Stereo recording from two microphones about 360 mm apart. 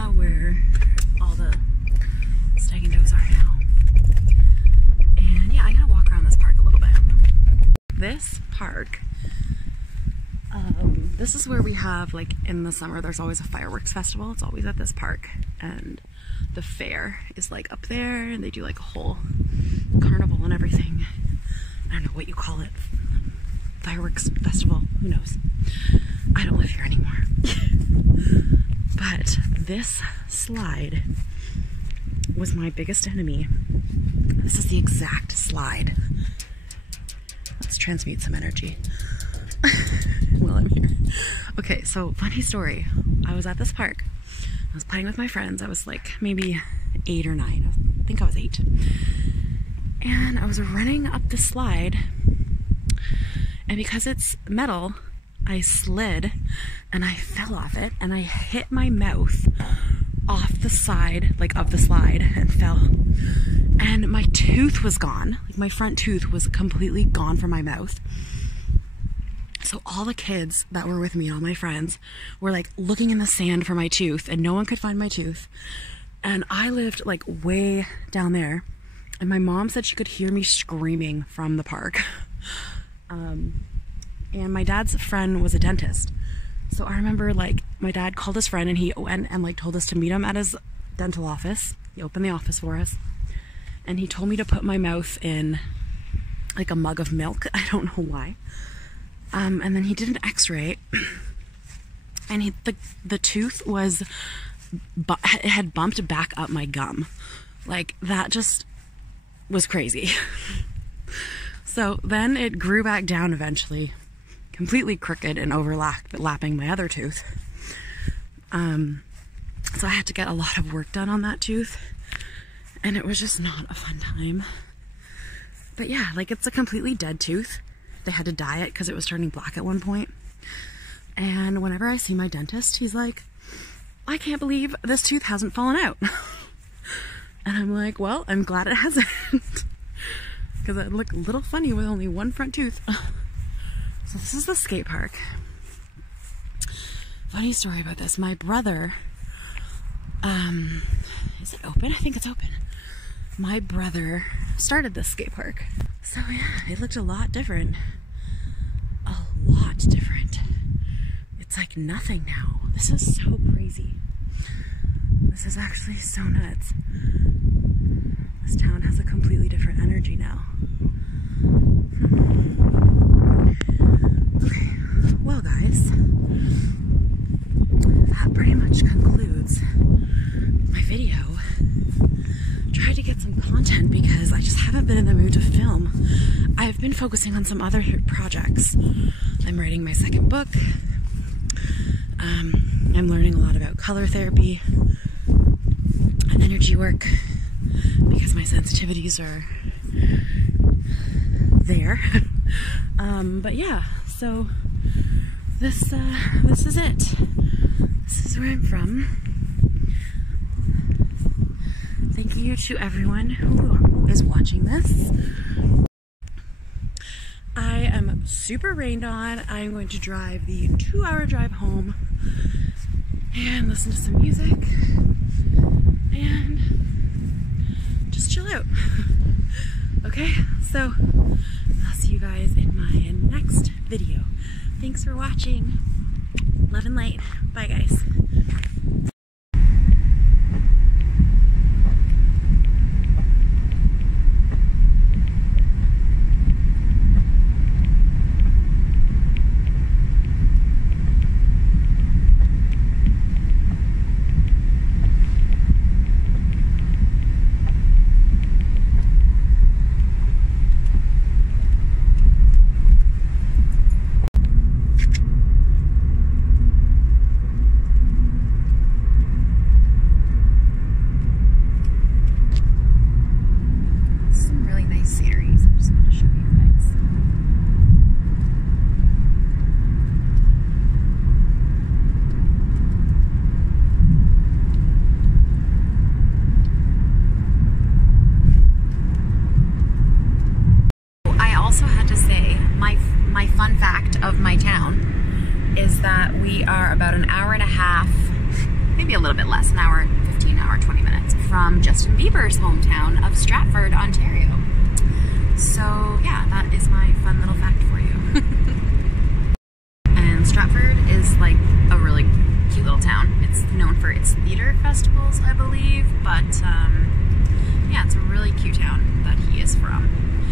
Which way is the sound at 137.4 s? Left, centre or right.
Centre.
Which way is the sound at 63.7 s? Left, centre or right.
Centre.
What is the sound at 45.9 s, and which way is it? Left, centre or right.
A woman's voice, centre.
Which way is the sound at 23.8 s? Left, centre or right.
Centre.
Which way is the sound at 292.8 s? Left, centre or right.
Centre.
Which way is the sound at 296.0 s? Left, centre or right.
Left.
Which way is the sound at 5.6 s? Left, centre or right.
Centre.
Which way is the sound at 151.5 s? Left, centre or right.
Left.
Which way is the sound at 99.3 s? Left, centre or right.
Centre.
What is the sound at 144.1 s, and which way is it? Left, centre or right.
Speech, centre.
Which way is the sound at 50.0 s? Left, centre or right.
Centre.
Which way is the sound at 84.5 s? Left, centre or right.
Centre.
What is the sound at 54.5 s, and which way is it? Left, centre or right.
A woman's voice, centre.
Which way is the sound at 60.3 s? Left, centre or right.
Centre.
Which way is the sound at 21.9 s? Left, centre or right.
Centre.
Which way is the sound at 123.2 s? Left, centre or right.
Centre.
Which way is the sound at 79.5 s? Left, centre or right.
Centre.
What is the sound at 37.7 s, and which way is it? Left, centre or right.
Speech, centre.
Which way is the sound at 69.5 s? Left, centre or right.
Centre.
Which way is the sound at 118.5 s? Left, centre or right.
Centre.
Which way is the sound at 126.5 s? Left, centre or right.
Centre.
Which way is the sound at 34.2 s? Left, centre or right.
Centre.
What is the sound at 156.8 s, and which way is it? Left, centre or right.
Speech, right.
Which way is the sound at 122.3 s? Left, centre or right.
Centre.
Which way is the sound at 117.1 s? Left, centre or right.
Centre.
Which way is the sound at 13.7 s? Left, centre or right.
Centre.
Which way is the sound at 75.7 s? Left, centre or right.
Centre.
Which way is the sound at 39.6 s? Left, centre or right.
Centre.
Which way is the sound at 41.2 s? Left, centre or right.
Centre.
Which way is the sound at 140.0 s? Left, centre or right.
Centre.